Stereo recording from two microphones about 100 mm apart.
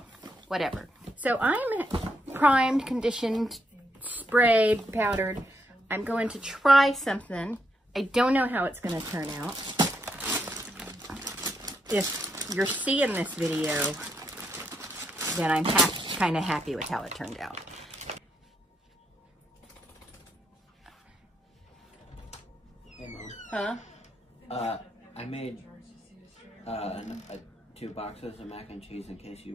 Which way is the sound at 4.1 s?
15° right (ahead or behind).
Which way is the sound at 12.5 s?
15° right (ahead or behind).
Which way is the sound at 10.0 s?
20° right (ahead or behind).